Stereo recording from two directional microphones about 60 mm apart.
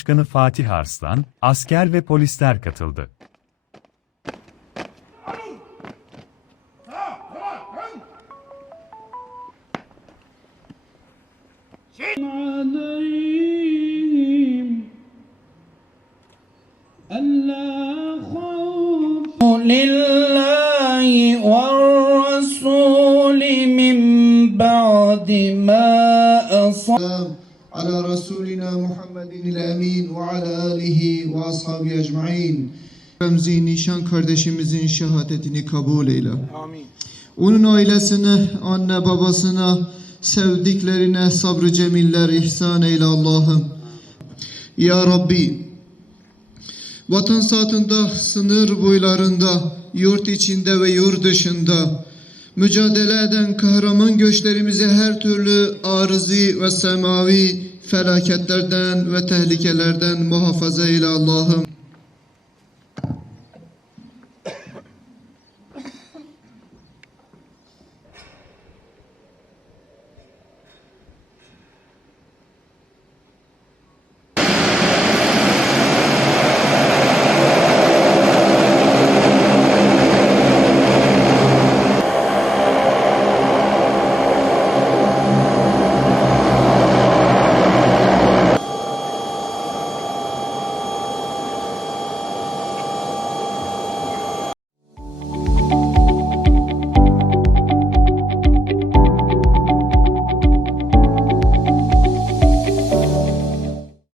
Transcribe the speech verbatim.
Başkanı Fatih Arslan, asker ve polisler katıldı. Lillahi ve Rasuli min ba'di ma asab ala Rasulina Muhammedin el-Emin ve ala alihi ve ashabi ecmaîn. Remzi Nişan kardeşimizin şehadetini kabul eyle. Amin. Onun ailesine, anne babasına, sevdiklerine sabrı cemiller ihsan eyle Allah'ım. Ya Rabbi, vatan saatinde, sınır boylarında, yurt içinde ve yurt dışında mücadele eden kahraman göçlerimize her türlü arızi ve semavi felaketlerden ve tehlikelerden muhafaza eyle Allah'ım.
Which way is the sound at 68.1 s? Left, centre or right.
Right.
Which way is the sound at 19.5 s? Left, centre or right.
Right.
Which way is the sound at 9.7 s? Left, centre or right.
Centre.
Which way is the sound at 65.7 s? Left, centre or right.
Centre.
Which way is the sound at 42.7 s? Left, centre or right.
Centre.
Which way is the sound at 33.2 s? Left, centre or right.
Centre.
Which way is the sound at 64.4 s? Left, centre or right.
Centre.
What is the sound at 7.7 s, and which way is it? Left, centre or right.
Music, centre.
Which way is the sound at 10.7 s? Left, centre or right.
Centre.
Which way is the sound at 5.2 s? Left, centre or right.
Centre.